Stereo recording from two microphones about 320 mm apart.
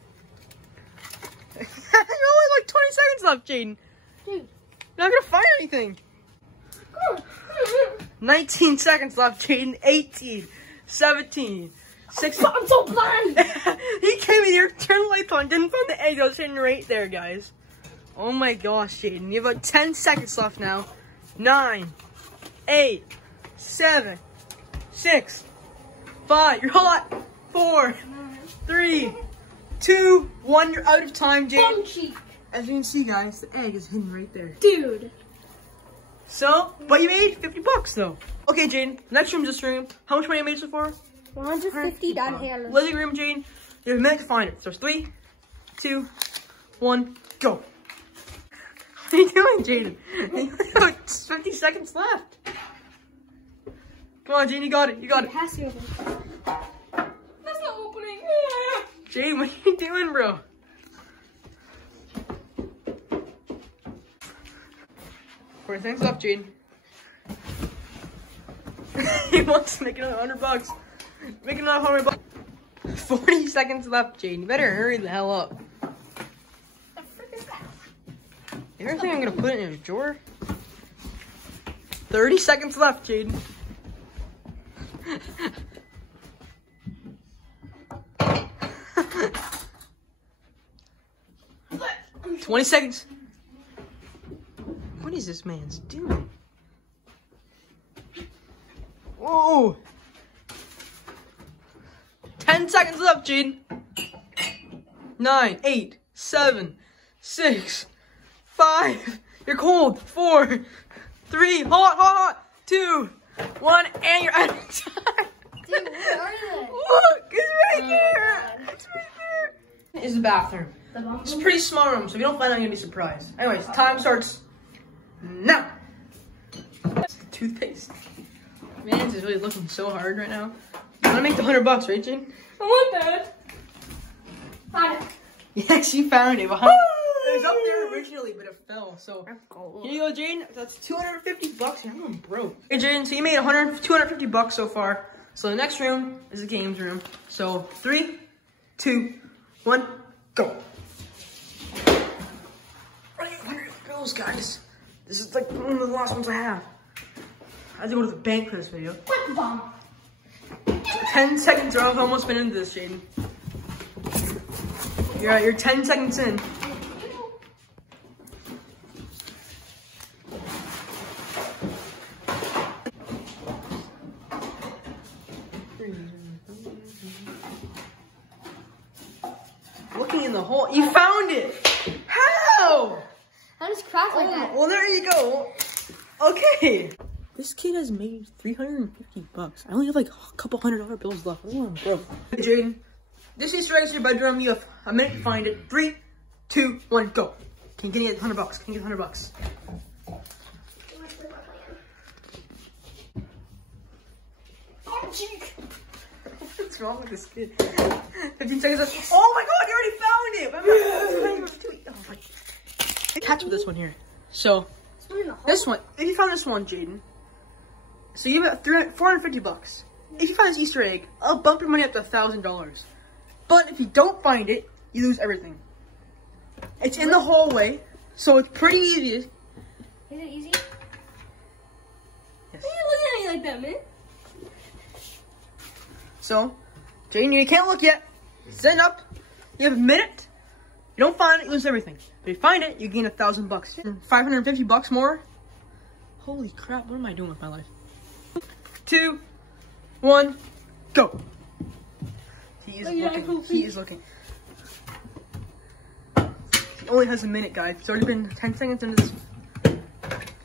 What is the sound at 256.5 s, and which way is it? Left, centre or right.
Speech, centre.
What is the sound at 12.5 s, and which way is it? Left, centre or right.
Speech, centre.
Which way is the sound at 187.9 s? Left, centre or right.
Centre.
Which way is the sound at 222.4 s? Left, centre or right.
Centre.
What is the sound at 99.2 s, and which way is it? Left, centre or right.
Speech, centre.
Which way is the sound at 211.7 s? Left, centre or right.
Centre.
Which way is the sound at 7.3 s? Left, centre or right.
Centre.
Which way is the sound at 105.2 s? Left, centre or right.
Centre.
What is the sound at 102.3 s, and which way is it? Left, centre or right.
Speech, centre.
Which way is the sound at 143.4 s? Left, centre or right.
Centre.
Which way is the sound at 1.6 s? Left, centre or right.
Centre.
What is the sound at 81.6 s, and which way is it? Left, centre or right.
Speech, centre.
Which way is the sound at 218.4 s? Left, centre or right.
Centre.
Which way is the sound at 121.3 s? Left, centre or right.
Centre.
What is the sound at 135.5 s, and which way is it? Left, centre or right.
Speech, centre.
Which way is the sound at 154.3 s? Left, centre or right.
Centre.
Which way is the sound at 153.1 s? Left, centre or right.
Centre.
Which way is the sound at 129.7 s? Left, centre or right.
Centre.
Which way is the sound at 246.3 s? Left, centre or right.
Centre.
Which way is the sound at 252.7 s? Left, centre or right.
Centre.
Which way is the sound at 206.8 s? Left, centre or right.
Centre.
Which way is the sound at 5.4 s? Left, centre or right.
Right.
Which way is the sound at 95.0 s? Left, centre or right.
Centre.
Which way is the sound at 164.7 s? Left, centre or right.
Centre.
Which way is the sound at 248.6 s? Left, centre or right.
Centre.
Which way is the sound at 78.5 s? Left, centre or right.
Centre.